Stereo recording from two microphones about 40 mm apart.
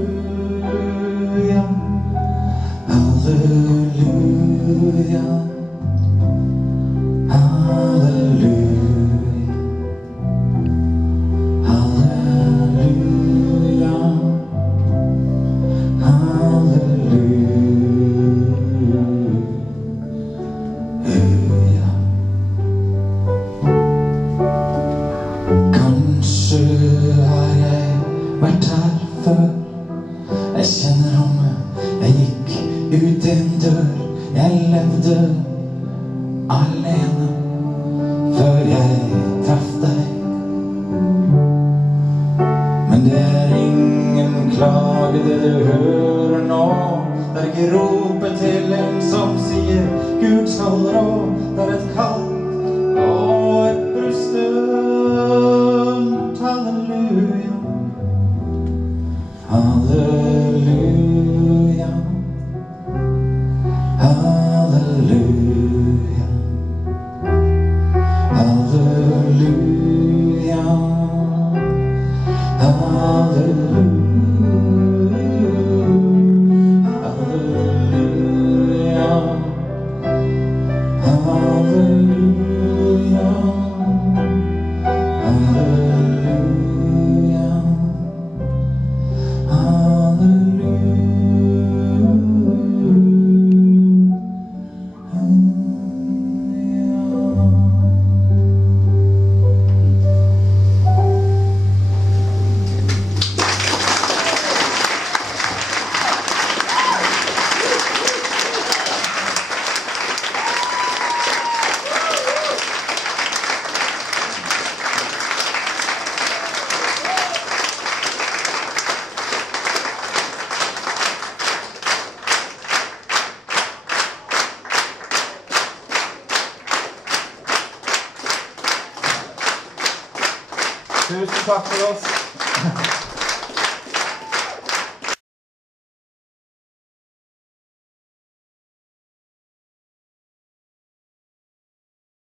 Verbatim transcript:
Jeg kjenner rommet, jeg gikk ut en dør. Jeg levde alene før jeg traff deg. Men det er ingen klage det du hører nå. Det er ikke ropet til en som sier Gud skal rå. Det er et kaldt og et brustent halleluja. Halleluja. Tusen takk for oss.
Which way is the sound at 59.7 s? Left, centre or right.
Centre.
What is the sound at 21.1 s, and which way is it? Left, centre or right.
Music, centre.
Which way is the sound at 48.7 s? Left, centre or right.
Right.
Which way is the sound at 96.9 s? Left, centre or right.
Centre.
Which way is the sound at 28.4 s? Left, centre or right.
Centre.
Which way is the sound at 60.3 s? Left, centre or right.
Centre.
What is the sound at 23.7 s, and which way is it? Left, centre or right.
Music, centre.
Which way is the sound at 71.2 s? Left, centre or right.
Centre.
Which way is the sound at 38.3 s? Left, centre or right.
Centre.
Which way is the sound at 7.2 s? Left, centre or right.
Centre.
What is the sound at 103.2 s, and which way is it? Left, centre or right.
Applause, centre.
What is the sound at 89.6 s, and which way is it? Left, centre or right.
Music, centre.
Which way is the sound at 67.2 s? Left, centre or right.
Centre.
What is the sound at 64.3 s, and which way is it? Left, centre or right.
Music, centre.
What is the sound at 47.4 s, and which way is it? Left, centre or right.
Music, centre.